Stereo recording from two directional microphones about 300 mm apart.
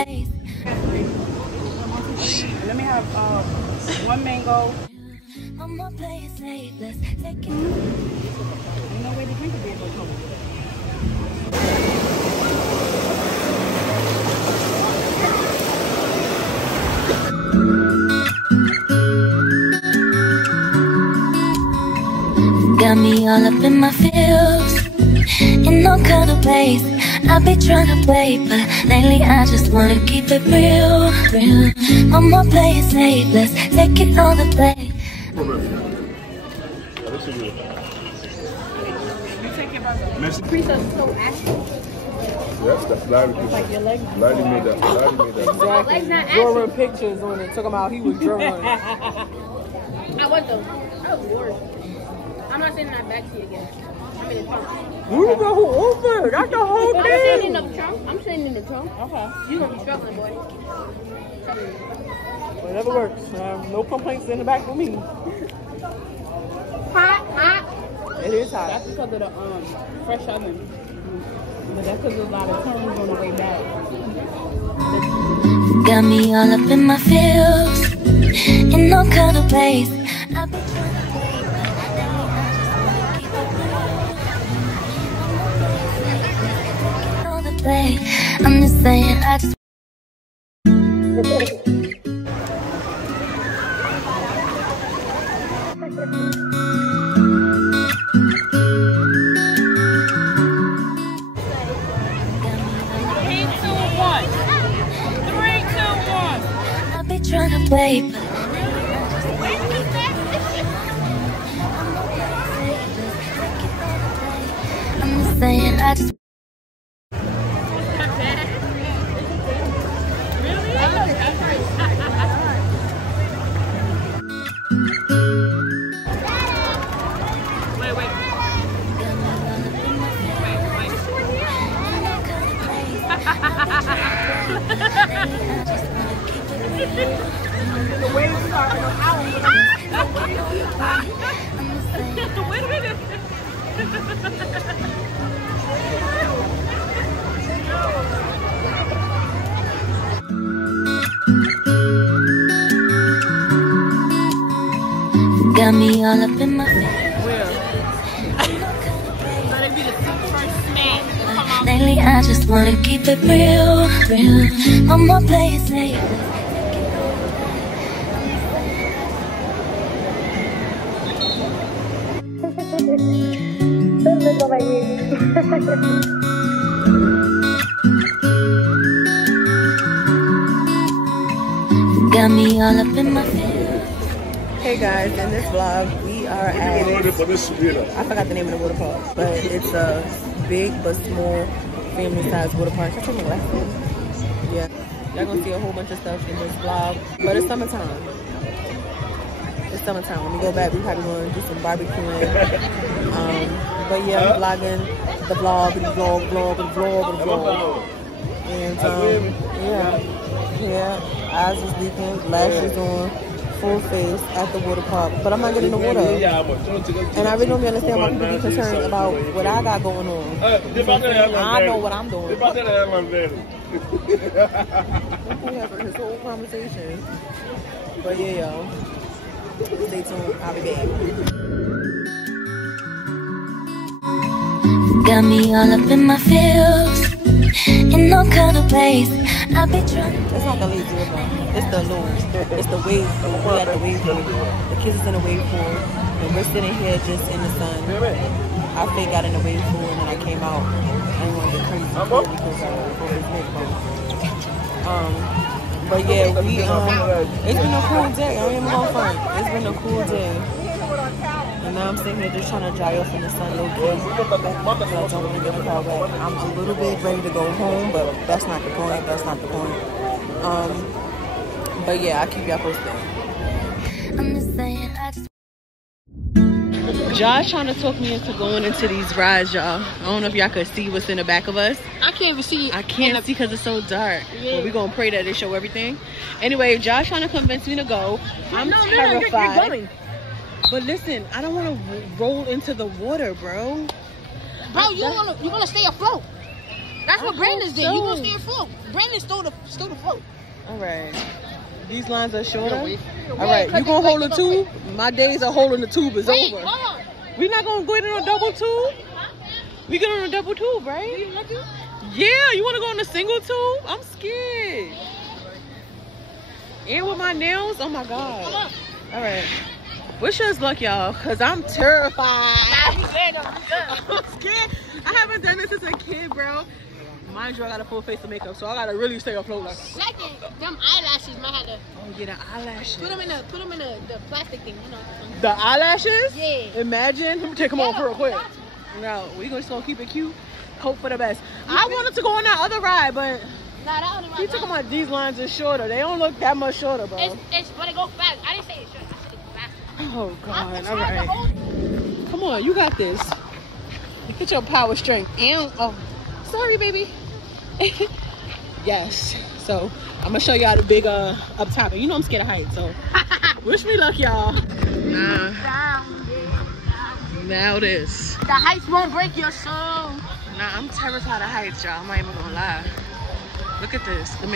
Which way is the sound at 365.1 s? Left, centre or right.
Centre.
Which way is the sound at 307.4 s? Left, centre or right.
Centre.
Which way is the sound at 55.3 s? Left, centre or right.
Centre.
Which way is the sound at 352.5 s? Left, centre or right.
Centre.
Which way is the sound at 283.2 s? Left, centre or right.
Centre.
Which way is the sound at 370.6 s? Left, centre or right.
Centre.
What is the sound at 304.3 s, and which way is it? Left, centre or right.
Speech, centre.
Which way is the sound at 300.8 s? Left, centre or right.
Centre.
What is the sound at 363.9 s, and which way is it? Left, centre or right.
Speech, centre.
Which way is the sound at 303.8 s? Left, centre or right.
Centre.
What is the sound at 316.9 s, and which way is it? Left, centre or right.
Speech, centre.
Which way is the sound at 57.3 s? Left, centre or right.
Left.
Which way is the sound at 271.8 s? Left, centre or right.
Centre.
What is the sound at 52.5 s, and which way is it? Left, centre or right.
Speech, left.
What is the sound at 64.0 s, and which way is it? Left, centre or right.
Speech, centre.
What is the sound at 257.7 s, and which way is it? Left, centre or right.
Speech, centre.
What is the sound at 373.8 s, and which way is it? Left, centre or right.
Speech, centre.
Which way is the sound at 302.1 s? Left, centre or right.
Centre.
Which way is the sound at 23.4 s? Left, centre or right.
Centre.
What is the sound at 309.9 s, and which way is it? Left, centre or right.
Speech, centre.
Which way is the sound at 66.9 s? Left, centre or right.
Left.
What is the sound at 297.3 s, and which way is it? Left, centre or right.
Speech, centre.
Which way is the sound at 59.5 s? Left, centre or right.
Left.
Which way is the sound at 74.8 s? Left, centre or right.
Centre.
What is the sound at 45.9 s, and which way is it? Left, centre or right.
Speech, left.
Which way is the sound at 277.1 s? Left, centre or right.
Centre.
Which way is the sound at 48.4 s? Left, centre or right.
Left.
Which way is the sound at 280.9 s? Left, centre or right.
Centre.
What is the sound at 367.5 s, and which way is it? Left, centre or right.
Speech, centre.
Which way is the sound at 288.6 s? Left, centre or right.
Left.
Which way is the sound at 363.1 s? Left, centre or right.
Centre.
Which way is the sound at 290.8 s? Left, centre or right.
Centre.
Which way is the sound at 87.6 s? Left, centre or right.
Centre.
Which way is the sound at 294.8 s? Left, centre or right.
Centre.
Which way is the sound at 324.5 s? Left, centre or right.
Centre.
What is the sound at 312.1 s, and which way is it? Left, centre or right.
Speech, centre.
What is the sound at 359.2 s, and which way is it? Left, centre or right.
Speech, left.